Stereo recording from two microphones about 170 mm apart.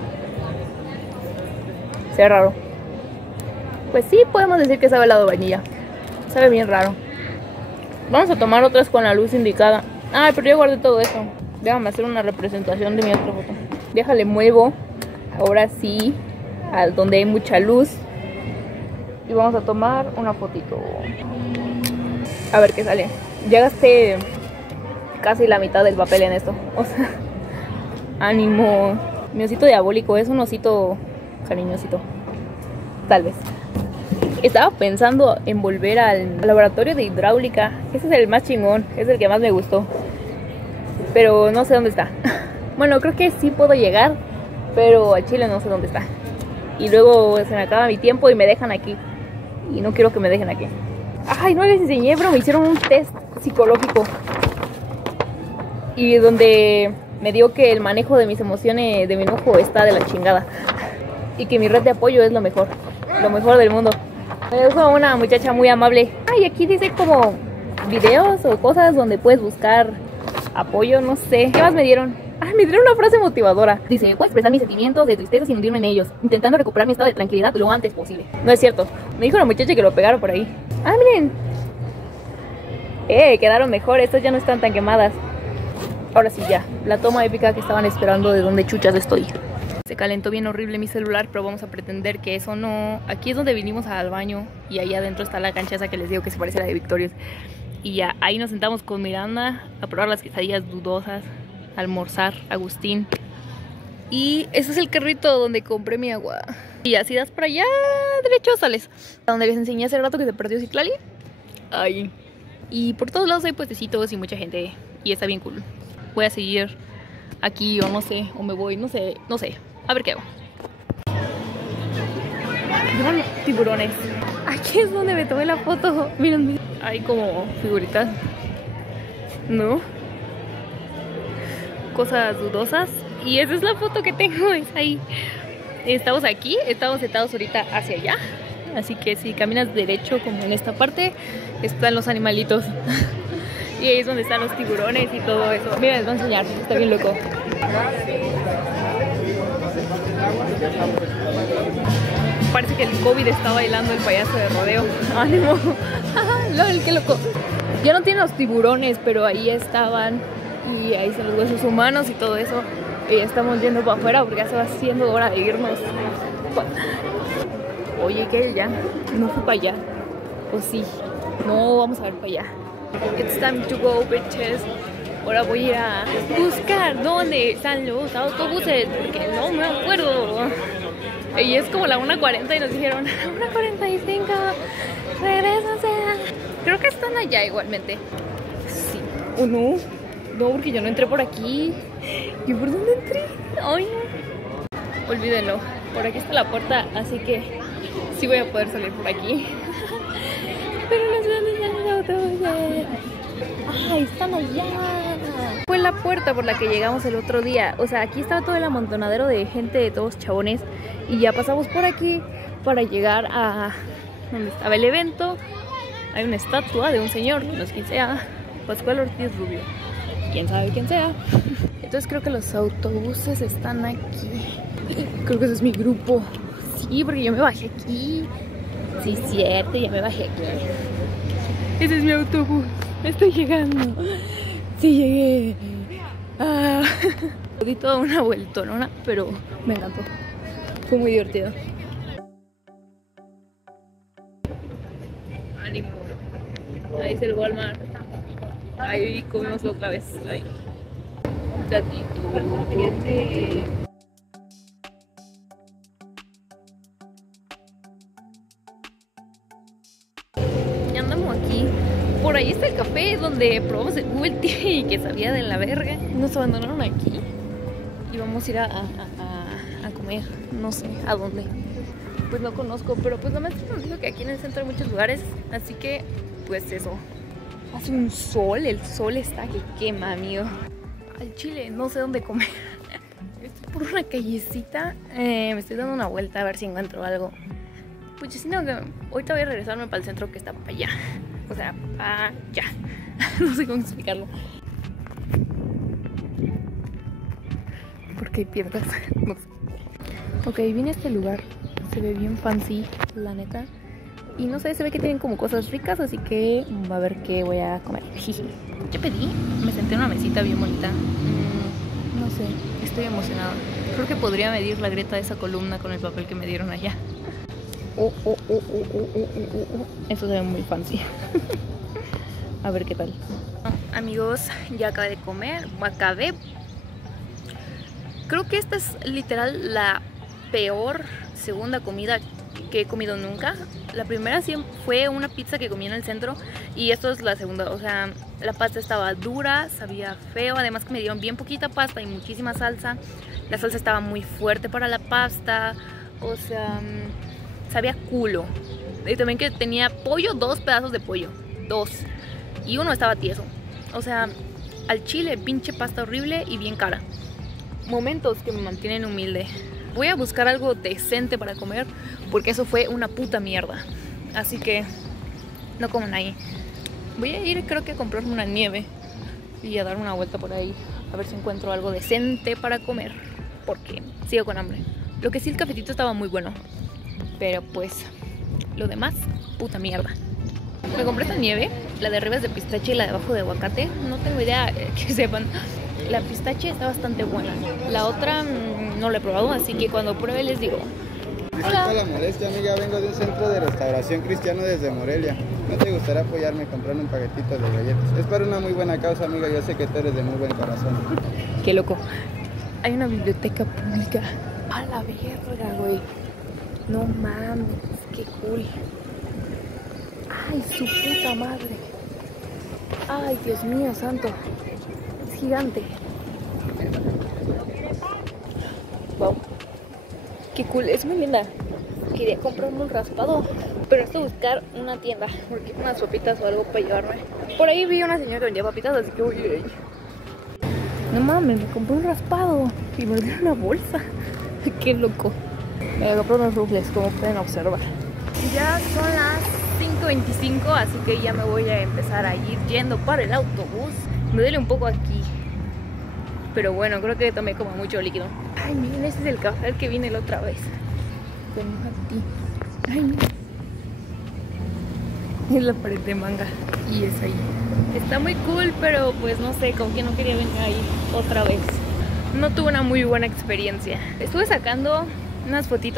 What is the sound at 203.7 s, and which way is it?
Speech, 35° right (ahead or behind).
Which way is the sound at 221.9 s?
25° right (ahead or behind).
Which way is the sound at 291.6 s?
15° left (ahead or behind).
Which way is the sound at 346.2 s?
20° right (ahead or behind).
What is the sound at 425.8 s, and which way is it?
Speech, 70° right (ahead or behind).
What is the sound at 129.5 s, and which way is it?
A woman's voice, 5° right (ahead or behind).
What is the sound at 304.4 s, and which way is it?
Speech, 10° right (ahead or behind).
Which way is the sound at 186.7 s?
10° right (ahead or behind).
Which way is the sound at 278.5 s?
20° right (ahead or behind).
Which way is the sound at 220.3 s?
45° right (ahead or behind).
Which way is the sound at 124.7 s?
25° right (ahead or behind).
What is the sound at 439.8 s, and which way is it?
Music, 15° right (ahead or behind).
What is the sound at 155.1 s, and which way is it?
Speech, centre (ahead or behind).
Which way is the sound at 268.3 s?
30° right (ahead or behind).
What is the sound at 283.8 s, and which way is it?
A woman's voice, 5° right (ahead or behind).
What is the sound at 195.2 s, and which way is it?
A woman's voice, 15° right (ahead or behind).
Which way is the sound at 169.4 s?
30° right (ahead or behind).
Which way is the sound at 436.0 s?
20° right (ahead or behind).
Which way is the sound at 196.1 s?
30° right (ahead or behind).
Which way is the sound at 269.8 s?
10° right (ahead or behind).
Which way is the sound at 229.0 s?
35° right (ahead or behind).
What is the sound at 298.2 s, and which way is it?
Speech, 15° right (ahead or behind).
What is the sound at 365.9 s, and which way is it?
Speech, centre (ahead or behind).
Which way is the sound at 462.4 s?
5° right (ahead or behind).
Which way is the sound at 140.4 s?
40° right (ahead or behind).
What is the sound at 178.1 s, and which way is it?
A woman's voice, 25° right (ahead or behind).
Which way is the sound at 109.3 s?
20° right (ahead or behind).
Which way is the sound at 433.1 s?
15° right (ahead or behind).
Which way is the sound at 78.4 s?
Centre (ahead or behind).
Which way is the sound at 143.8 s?
15° right (ahead or behind).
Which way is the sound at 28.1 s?
5° right (ahead or behind).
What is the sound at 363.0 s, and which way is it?
Speech, 5° right (ahead or behind).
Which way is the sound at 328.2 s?
5° right (ahead or behind).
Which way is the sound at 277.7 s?
35° right (ahead or behind).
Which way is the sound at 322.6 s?
20° left (ahead or behind).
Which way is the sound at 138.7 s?
20° right (ahead or behind).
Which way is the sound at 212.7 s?
25° right (ahead or behind).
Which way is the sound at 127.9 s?
10° right (ahead or behind).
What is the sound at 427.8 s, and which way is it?
Speech, 15° right (ahead or behind).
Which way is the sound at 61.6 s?
10° left (ahead or behind).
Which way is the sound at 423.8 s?
45° right (ahead or behind).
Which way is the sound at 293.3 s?
20° right (ahead or behind).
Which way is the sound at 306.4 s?
25° right (ahead or behind).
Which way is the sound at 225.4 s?
30° right (ahead or behind).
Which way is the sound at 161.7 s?
Centre (ahead or behind).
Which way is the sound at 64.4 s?
20° right (ahead or behind).